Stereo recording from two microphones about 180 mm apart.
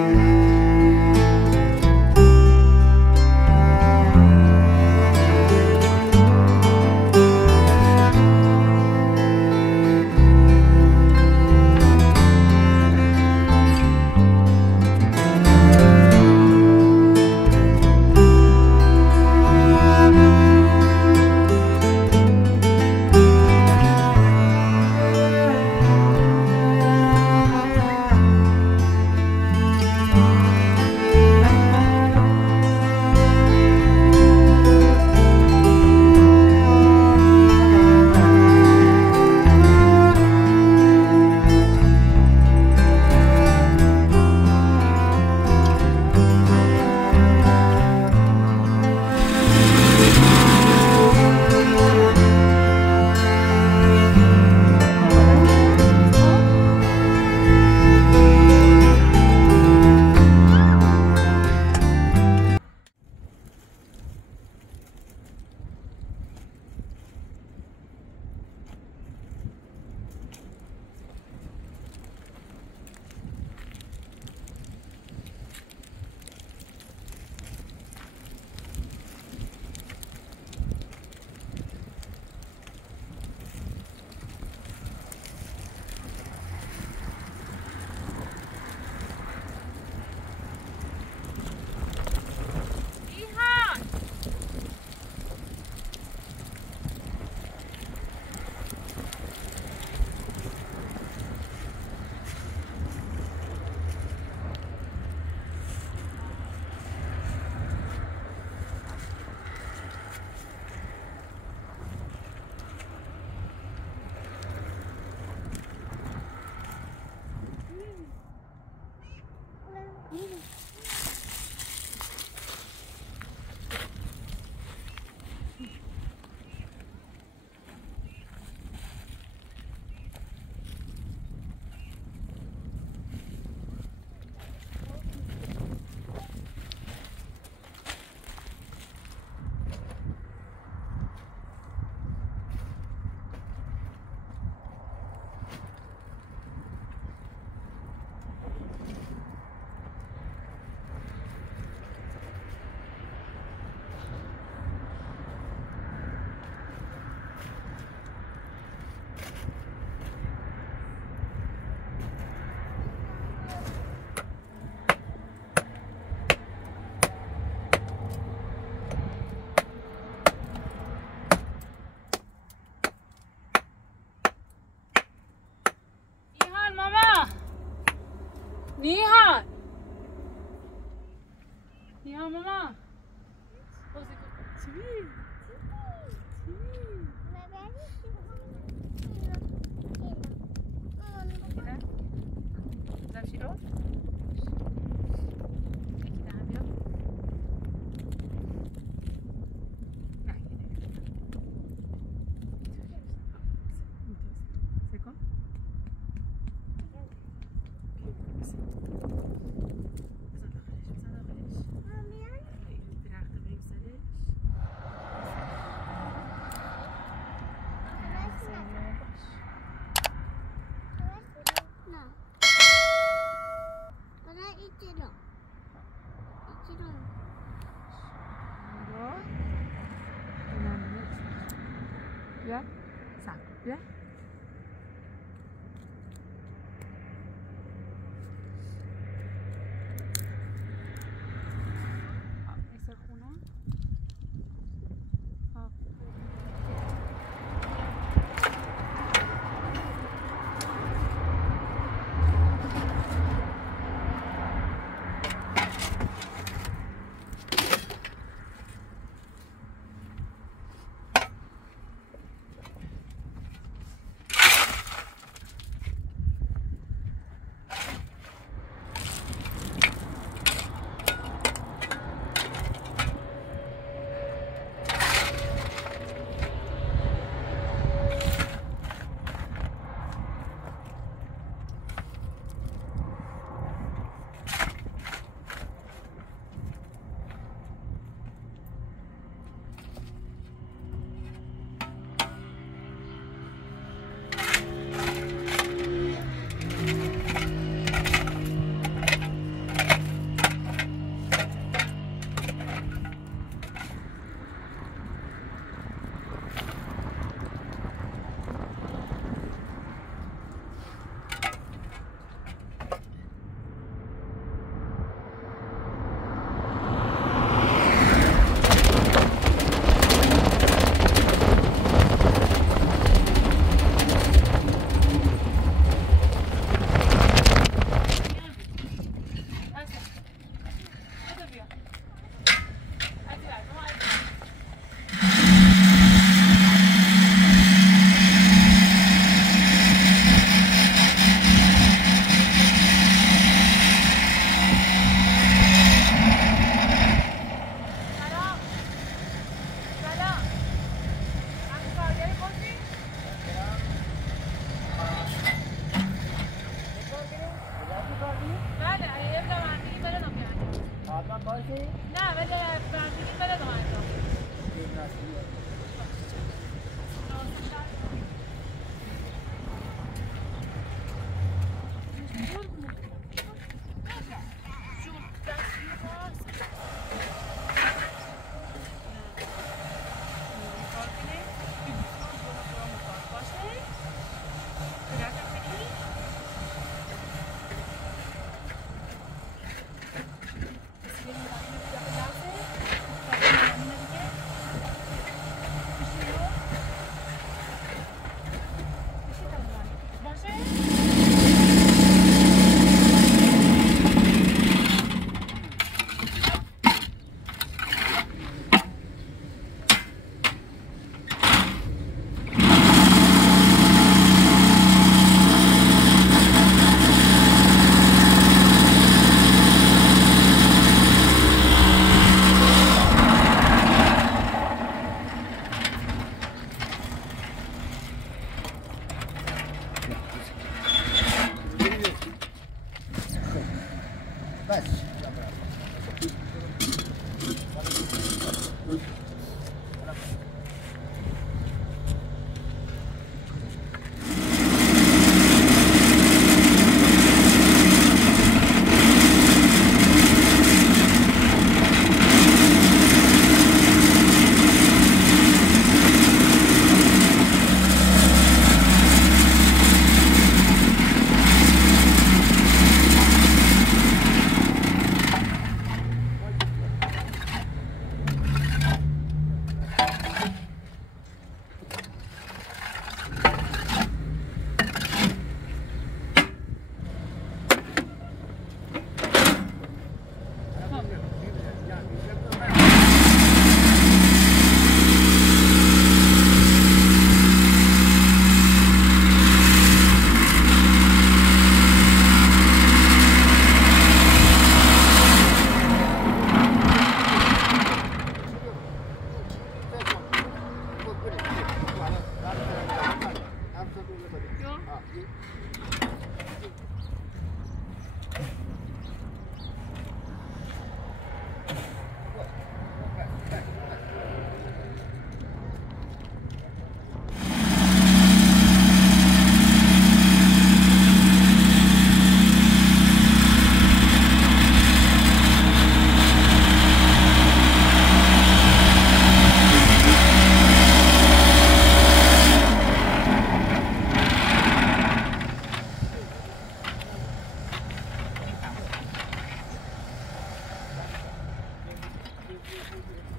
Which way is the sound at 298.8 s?
5° right (ahead or behind).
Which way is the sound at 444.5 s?
Centre (ahead or behind).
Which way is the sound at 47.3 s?
Centre (ahead or behind).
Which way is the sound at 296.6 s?
Centre (ahead or behind).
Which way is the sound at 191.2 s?
5° left (ahead or behind).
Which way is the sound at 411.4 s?
15° right (ahead or behind).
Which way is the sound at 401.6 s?
45° right (ahead or behind).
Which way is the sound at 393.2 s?
60° right (ahead or behind).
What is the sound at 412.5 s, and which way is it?
Light engine, 15° right (ahead or behind).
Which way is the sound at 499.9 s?
Centre (ahead or behind).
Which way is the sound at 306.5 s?
Centre (ahead or behind).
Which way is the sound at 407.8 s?
15° right (ahead or behind).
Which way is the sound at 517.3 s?
5° left (ahead or behind).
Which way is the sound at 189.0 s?
10° right (ahead or behind).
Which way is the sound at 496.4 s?
Centre (ahead or behind).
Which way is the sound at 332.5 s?
90° left.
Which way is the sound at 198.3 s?
Centre (ahead or behind).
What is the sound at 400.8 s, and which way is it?
Vehicle, 45° right (ahead or behind).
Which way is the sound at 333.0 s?
90° left.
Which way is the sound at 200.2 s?
Centre (ahead or behind).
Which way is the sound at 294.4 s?
Centre (ahead or behind).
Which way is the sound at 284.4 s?
15° right (ahead or behind).